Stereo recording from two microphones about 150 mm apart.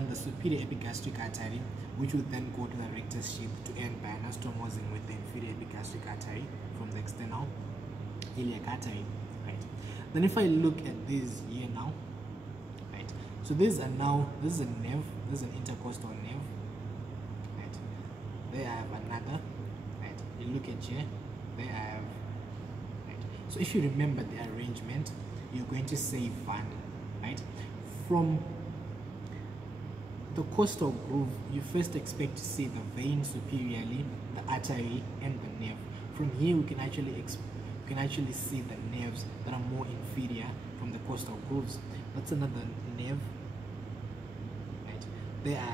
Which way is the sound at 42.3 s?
30° right (ahead or behind).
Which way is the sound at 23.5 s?
40° right (ahead or behind).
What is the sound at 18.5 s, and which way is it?
Speech, 35° right (ahead or behind).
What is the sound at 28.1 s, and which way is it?
Speech, 30° right (ahead or behind).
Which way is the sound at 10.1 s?
20° right (ahead or behind).